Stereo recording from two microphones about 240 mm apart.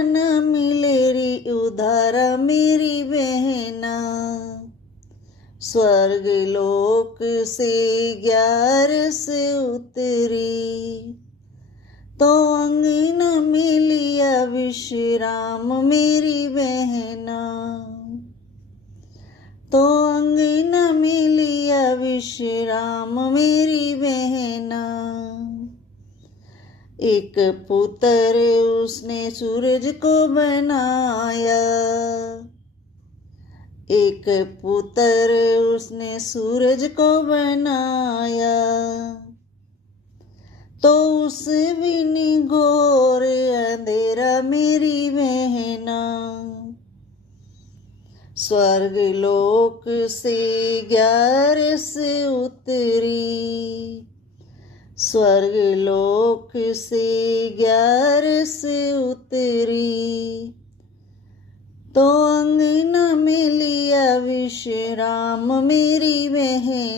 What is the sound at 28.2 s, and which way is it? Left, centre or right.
Female singing, centre.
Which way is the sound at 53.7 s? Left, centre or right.
Left.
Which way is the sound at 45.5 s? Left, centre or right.
Centre.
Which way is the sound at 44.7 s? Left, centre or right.
Centre.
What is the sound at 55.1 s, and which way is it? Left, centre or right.
Mantra, left.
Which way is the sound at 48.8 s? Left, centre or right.
Centre.